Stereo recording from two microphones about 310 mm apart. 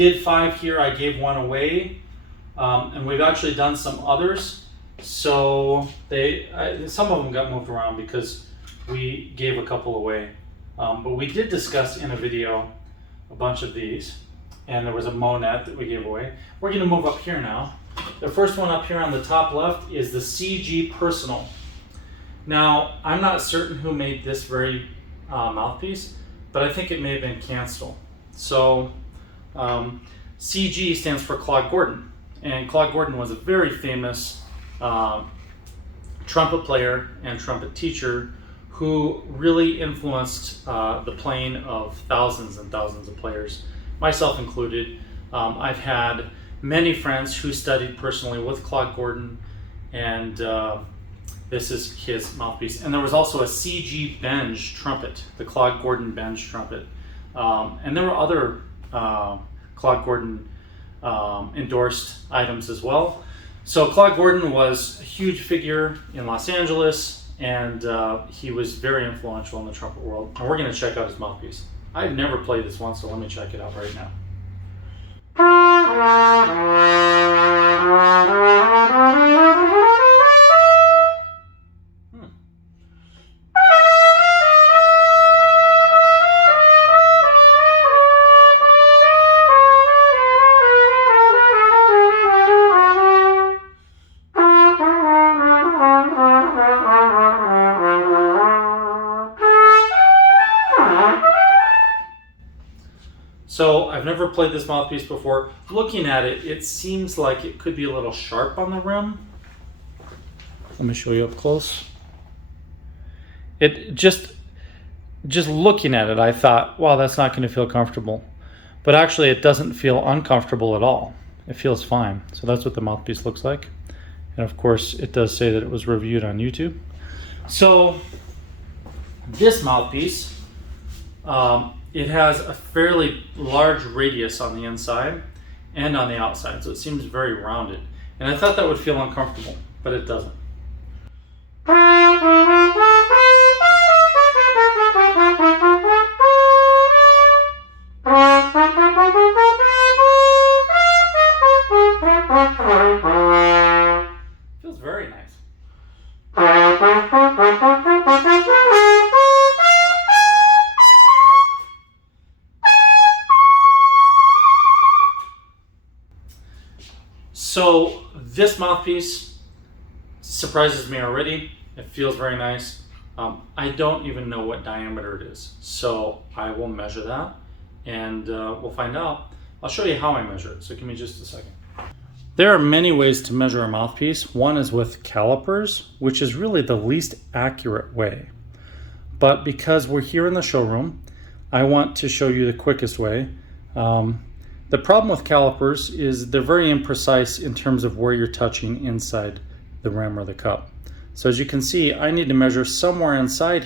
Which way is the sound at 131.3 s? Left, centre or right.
Centre.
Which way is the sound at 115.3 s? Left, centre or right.
Centre.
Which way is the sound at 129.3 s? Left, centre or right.
Centre.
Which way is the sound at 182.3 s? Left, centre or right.
Centre.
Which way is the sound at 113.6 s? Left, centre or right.
Centre.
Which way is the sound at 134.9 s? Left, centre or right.
Centre.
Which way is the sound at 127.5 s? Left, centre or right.
Right.